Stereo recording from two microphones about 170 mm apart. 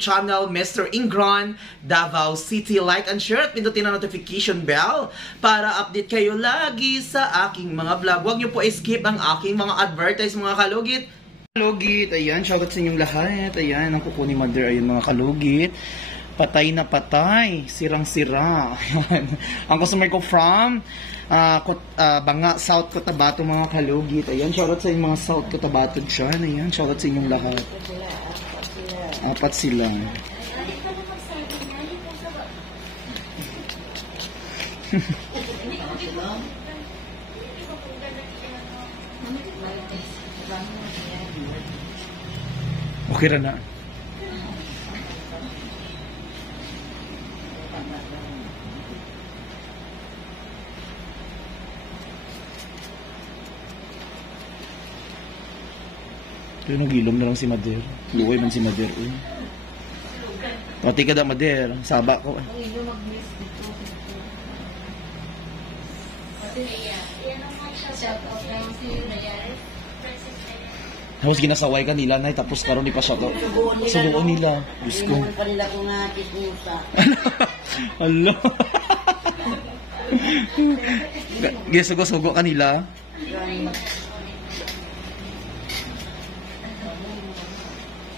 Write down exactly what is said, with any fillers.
channel, Mister Ingron, Davao City. Like and share at pindutin ang notification bell para update kayo lagi sa aking mga vlog. Huwag niyo po skip ang aking mga advertise, mga kalugit. Kalugit, ayan, shoutout sa inyong lahat. Ayan, ang kuko ni Mother, ayan mga kalugit. Patay na patay, sirang-sira. Ang customer ko from uh, uh, Banga, South Cotabato, mga kalugit. Ayan, shoutout sa inyong mga South Cotabato dyan. Ayan, shoutout sa inyong lahat. Apat sila. Okay ra na. Pero nagilom na lang si Mader. Luway man si Mader. Eh. Pati ka da Mader. Saba ko. Ang ino mag-miss dito. Tapos ginasaway ka nila, nay, tapos karon di pa siya to. Subuon nila. Diyos ko. Ano pa nila kung nakikita? Alo. Gisugo-sugo ka nila.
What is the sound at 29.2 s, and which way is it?
Speech, 60° left (ahead or behind).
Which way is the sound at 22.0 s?
65° left (ahead or behind).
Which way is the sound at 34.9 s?
65° left (ahead or behind).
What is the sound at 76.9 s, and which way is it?
Speech, 65° left (ahead or behind).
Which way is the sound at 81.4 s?
60° left (ahead or behind).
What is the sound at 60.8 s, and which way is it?
A man's voice, 60° left (ahead or behind).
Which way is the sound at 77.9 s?
50° left (ahead or behind).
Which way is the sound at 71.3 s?
45° left (ahead or behind).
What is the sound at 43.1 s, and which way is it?
Speech, 65° left (ahead or behind).